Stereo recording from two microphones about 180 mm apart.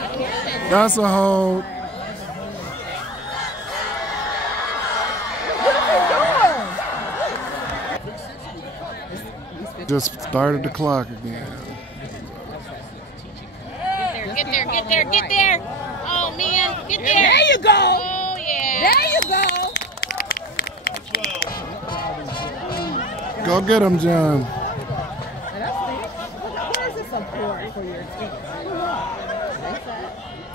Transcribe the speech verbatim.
That's a hold. Just started the clock again. Get there, get there, get there. Oh man, get there. There you go. Oh yeah. There you go. Go get him, John. Where's the support for your team?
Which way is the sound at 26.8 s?
55° left (ahead or behind).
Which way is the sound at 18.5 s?
55° left (ahead or behind).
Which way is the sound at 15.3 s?
45° left (ahead or behind).